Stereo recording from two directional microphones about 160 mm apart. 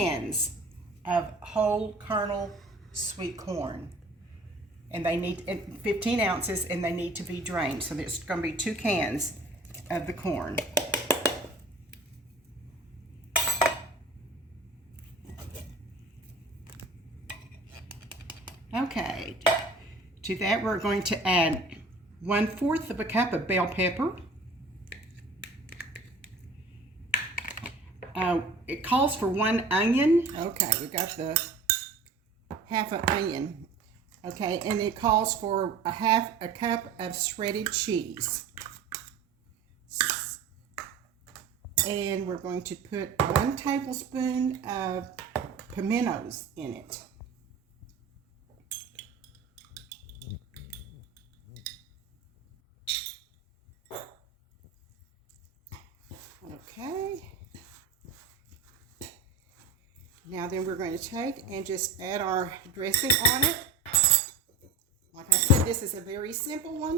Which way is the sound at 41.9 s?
20° right (ahead or behind).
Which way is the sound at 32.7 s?
30° right (ahead or behind).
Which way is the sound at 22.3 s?
10° right (ahead or behind).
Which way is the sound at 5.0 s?
15° right (ahead or behind).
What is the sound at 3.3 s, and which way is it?
Speech, 20° right (ahead or behind).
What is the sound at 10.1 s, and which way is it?
Speech, 15° left (ahead or behind).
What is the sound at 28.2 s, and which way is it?
A woman's voice, 10° right (ahead or behind).